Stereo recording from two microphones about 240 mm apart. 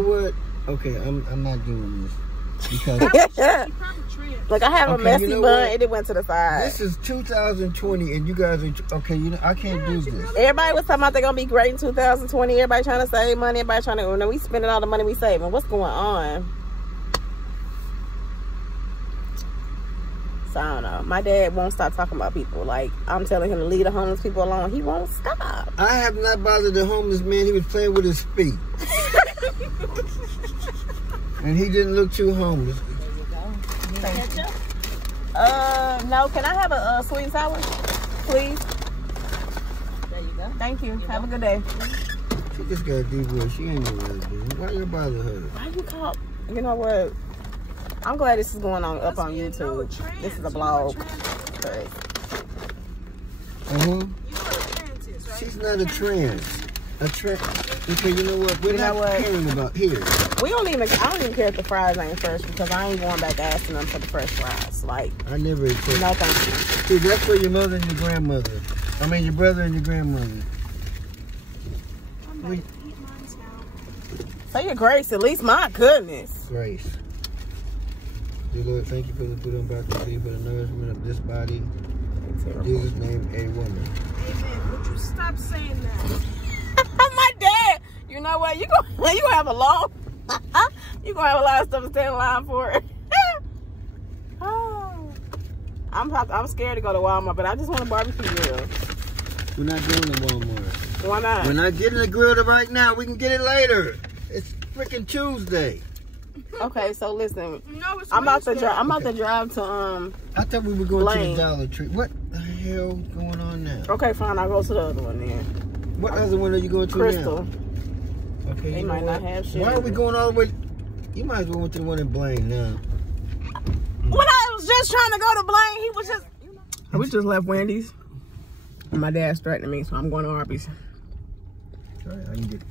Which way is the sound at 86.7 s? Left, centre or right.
Centre.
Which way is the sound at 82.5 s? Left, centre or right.
Centre.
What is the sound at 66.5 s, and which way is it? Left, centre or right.
Speech, centre.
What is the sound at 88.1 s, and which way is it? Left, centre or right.
Speech, centre.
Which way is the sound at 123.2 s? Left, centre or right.
Centre.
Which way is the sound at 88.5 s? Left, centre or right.
Centre.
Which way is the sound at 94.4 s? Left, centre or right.
Centre.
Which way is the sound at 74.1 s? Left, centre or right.
Centre.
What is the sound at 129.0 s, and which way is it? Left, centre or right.
Speech, centre.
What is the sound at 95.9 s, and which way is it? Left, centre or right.
A man's voice, centre.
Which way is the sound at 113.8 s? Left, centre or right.
Centre.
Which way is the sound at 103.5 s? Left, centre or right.
Centre.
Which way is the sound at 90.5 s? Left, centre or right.
Centre.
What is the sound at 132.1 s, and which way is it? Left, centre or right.
Speech, centre.